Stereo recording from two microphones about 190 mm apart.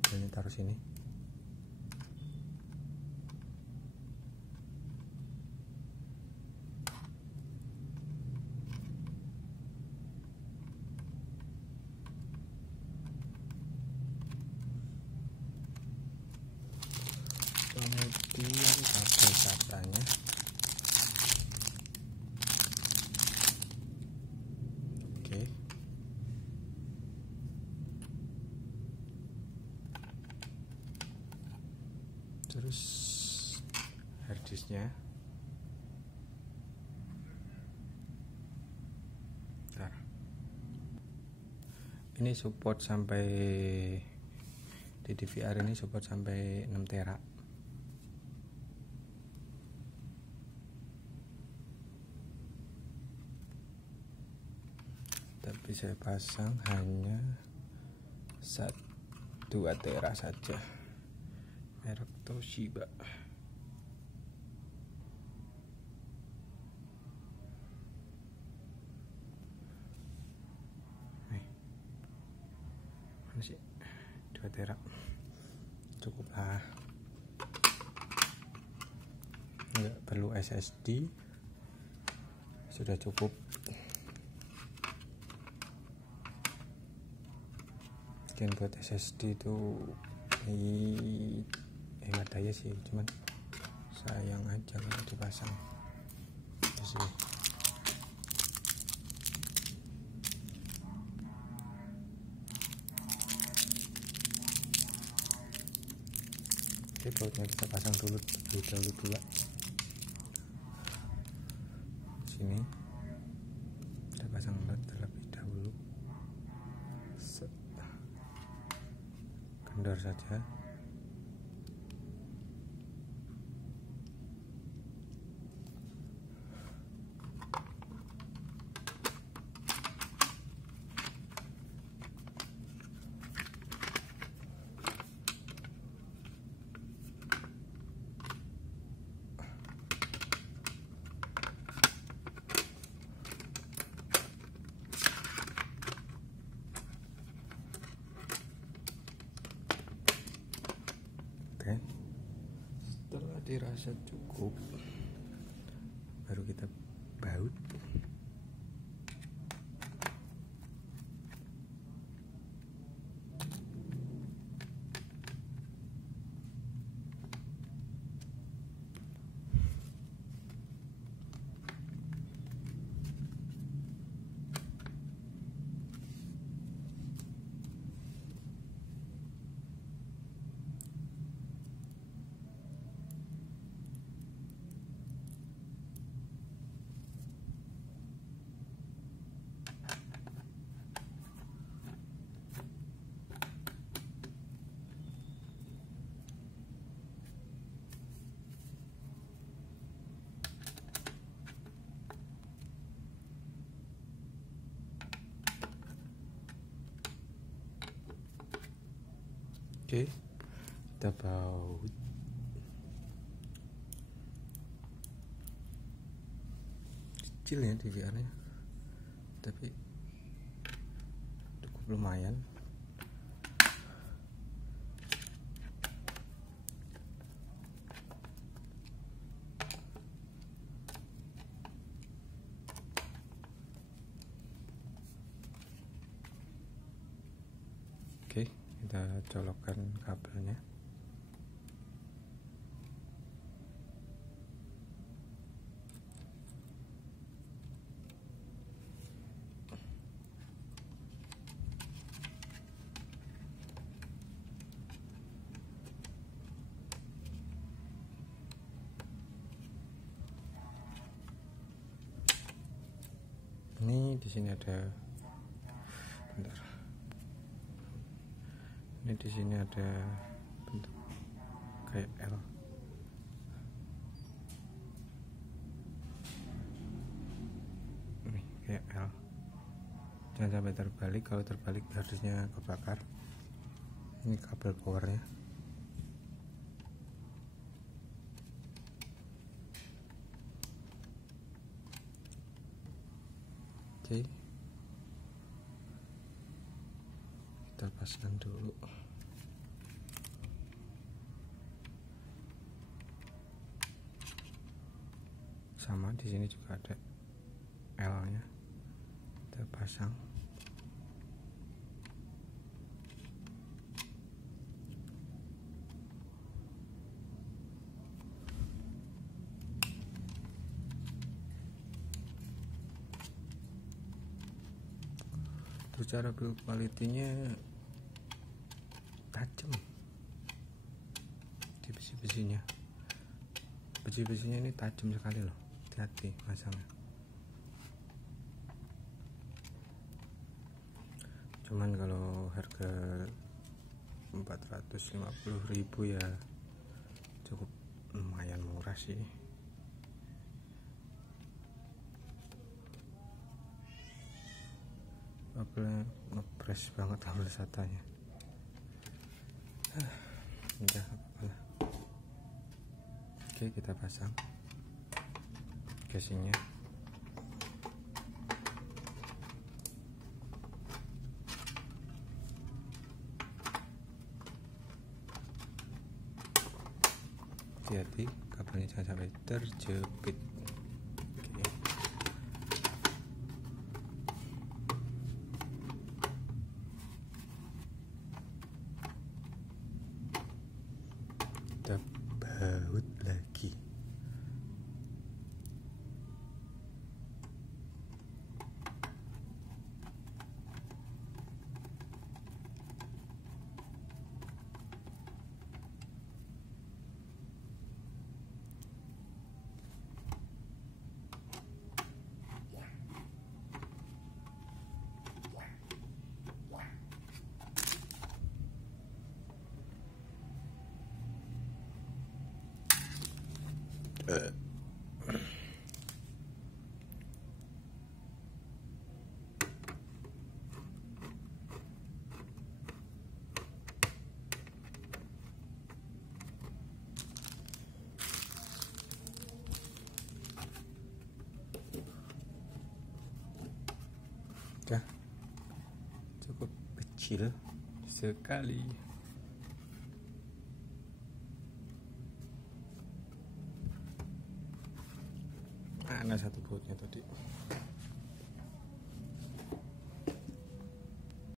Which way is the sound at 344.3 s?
15° left (ahead or behind).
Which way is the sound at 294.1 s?
20° left (ahead or behind).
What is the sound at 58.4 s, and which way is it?
Speech, 25° left (ahead or behind).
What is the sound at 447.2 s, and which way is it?
Speech, 15° left (ahead or behind).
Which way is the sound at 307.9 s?
10° left (ahead or behind).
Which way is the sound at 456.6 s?
25° right (ahead or behind).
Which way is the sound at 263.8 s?
15° left (ahead or behind).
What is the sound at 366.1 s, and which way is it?
A man's voice, 10° left (ahead or behind).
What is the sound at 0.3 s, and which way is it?
Speech, 15° left (ahead or behind).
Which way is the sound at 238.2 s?
5° left (ahead or behind).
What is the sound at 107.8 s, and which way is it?
Speech, 5° right (ahead or behind).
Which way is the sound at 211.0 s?
20° left (ahead or behind).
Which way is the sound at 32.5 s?
25° left (ahead or behind).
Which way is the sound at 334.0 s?
10° left (ahead or behind).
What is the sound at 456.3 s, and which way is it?
Speech, 10° right (ahead or behind).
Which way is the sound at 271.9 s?
10° left (ahead or behind).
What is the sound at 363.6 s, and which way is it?
A man's voice, 10° left (ahead or behind).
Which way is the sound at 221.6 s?
20° left (ahead or behind).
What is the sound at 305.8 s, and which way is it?
Speech, 10° left (ahead or behind).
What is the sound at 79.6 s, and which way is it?
Speech, 15° left (ahead or behind).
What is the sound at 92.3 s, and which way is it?
Speech, 15° left (ahead or behind).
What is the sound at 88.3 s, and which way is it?
Speech, 15° left (ahead or behind).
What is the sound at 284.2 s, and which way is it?
A man's voice, 15° left (ahead or behind).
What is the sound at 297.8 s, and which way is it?
Speech, 25° left (ahead or behind).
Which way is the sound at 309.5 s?
10° left (ahead or behind).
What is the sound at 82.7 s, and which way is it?
Speech, 15° left (ahead or behind).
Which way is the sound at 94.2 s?
25° left (ahead or behind).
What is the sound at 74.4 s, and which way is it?
Speech, 10° left (ahead or behind).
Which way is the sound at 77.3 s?
10° left (ahead or behind).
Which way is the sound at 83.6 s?
15° left (ahead or behind).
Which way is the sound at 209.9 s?
5° left (ahead or behind).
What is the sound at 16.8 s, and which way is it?
Crumpling, 25° right (ahead or behind).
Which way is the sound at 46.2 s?
5° left (ahead or behind).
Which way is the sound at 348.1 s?
10° left (ahead or behind).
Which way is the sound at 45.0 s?
5° left (ahead or behind).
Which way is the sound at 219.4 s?
20° left (ahead or behind).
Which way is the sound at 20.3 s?
15° left (ahead or behind).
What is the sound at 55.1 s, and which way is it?
Speech, 5° left (ahead or behind).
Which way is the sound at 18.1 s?
5° right (ahead or behind).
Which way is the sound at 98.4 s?
Centre (ahead or behind).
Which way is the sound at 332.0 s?
5° left (ahead or behind).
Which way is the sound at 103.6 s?
5° left (ahead or behind).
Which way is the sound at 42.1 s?
5° left (ahead or behind).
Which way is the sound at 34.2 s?
5° left (ahead or behind).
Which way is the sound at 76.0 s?
20° left (ahead or behind).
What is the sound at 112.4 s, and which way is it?
Music, 15° left (ahead or behind).